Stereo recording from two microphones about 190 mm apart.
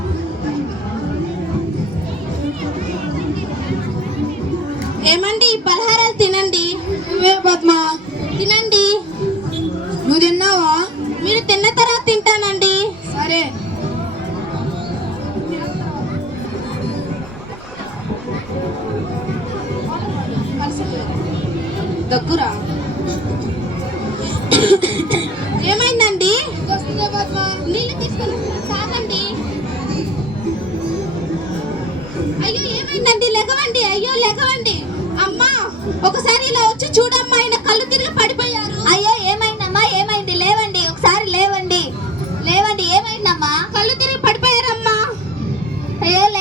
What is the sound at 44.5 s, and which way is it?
Child singing, 15° right (ahead or behind).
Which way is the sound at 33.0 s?
25° right (ahead or behind).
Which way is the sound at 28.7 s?
25° right (ahead or behind).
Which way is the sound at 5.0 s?
30° right (ahead or behind).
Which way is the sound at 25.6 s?
25° right (ahead or behind).